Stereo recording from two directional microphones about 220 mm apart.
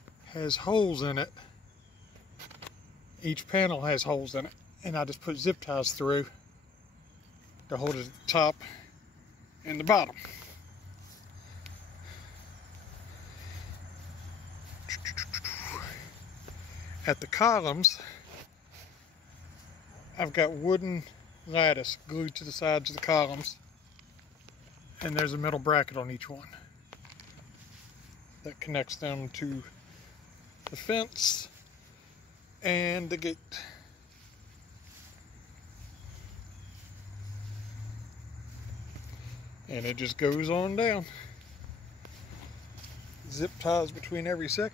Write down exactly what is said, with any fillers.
has holes in it. Each panel has holes in it, and I just put zip ties through to hold it at the top and the bottom. At the columns, I've got wooden lattice glued to the sides of the columns, and there's a metal bracket on each one that connects them to the fence and the gate. And it just goes on down. Zip ties between every section.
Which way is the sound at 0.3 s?
20° left (ahead or behind).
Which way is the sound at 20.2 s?
20° left (ahead or behind).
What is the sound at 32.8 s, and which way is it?
Speech, 15° left (ahead or behind).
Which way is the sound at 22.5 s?
20° left (ahead or behind).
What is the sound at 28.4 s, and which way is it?
Speech, 10° left (ahead or behind).